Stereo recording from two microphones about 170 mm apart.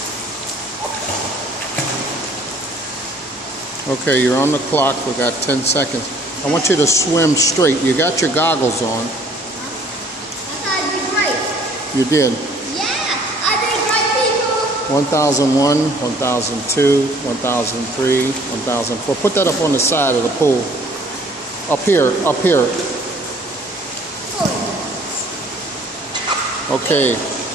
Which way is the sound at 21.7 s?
10° left (ahead or behind).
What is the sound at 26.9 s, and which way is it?
Speech, 10° left (ahead or behind).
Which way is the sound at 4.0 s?
10° left (ahead or behind).